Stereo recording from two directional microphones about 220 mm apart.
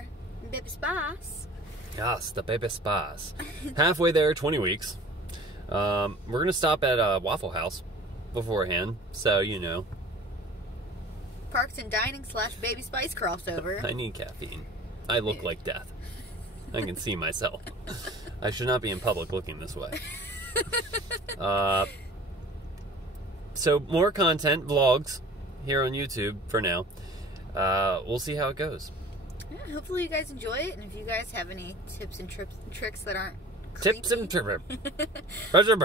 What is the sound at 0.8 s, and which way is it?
Speech, 5° right (ahead or behind).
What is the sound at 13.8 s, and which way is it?
Speech, 15° right (ahead or behind).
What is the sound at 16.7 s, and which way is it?
Speech, 20° right (ahead or behind).